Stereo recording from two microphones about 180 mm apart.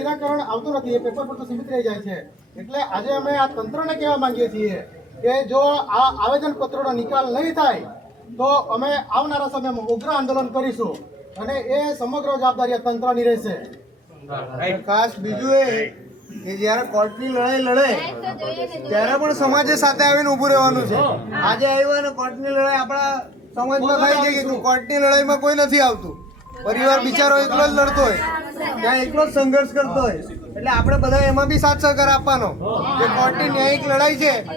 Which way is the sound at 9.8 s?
Centre (ahead or behind).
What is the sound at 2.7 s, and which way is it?
A man's voice, 5° left (ahead or behind).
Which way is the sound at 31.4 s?
20° right (ahead or behind).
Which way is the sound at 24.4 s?
20° right (ahead or behind).